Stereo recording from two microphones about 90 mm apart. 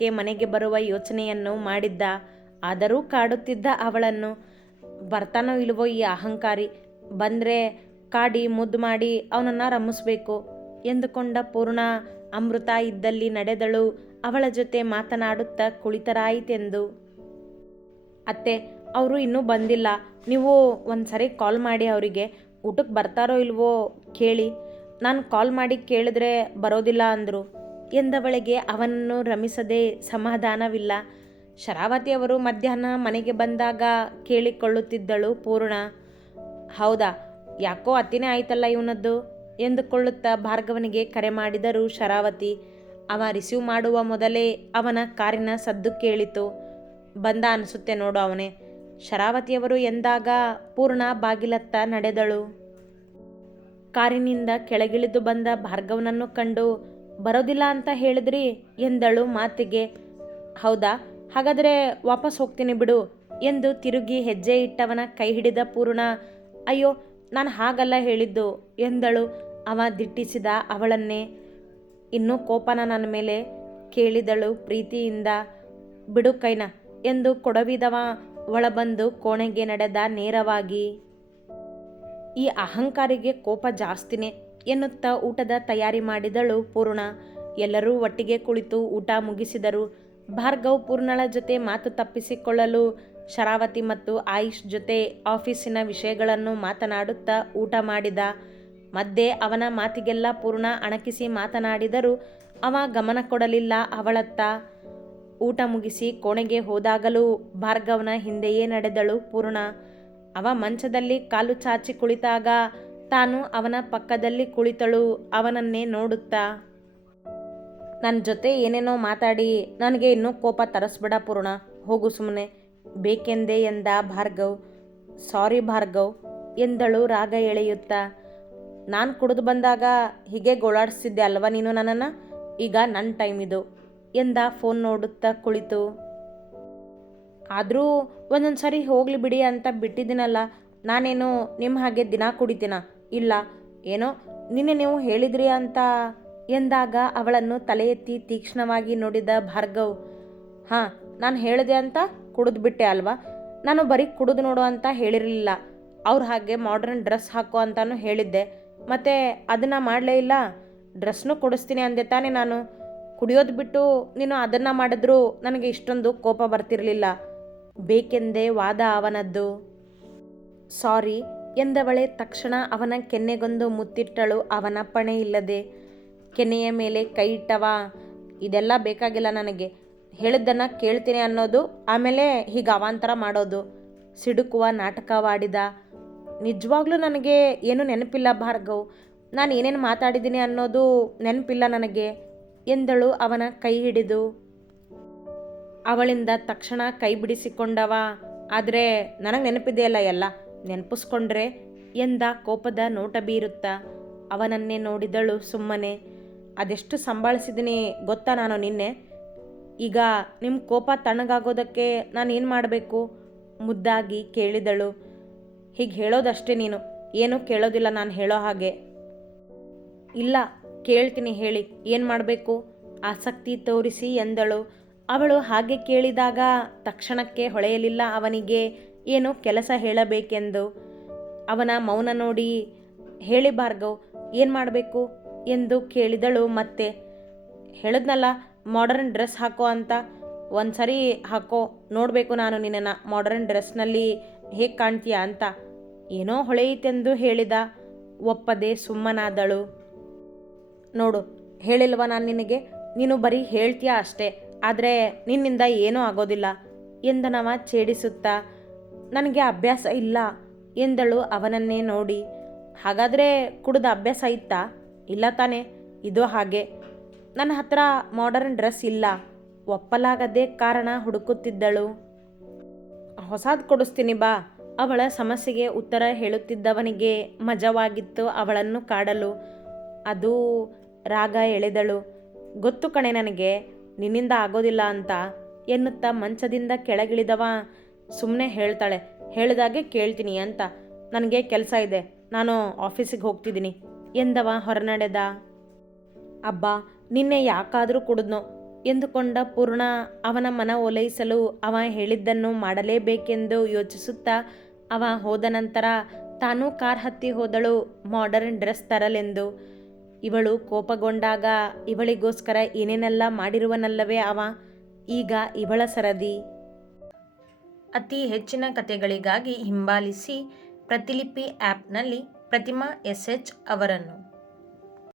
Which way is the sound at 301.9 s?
15° right (ahead or behind).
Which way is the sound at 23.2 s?
15° right (ahead or behind).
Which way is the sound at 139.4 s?
15° right (ahead or behind).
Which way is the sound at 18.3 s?
15° right (ahead or behind).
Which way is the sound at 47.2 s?
5° right (ahead or behind).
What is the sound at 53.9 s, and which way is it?
A woman's voice, 15° right (ahead or behind).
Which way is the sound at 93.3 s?
10° right (ahead or behind).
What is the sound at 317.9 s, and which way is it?
A woman's voice, centre (ahead or behind).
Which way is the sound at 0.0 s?
10° right (ahead or behind).